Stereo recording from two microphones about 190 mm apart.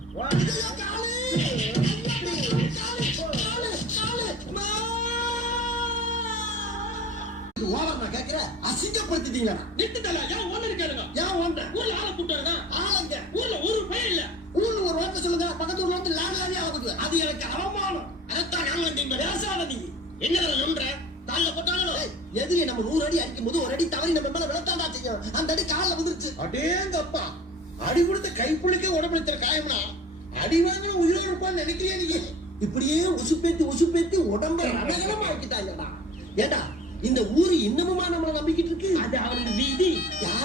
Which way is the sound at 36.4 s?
40° left (ahead or behind).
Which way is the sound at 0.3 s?
40° left (ahead or behind).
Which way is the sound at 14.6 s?
40° left (ahead or behind).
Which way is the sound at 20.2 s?
35° left (ahead or behind).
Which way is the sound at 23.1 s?
40° left (ahead or behind).